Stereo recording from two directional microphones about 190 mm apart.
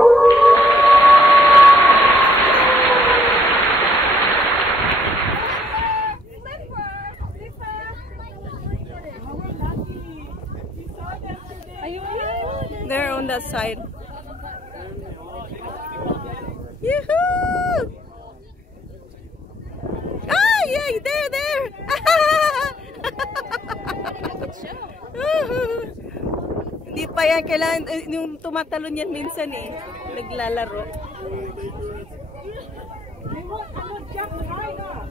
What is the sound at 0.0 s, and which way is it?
Printer, centre (ahead or behind).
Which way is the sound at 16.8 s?
5° left (ahead or behind).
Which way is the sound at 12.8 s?
10° left (ahead or behind).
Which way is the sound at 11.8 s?
35° right (ahead or behind).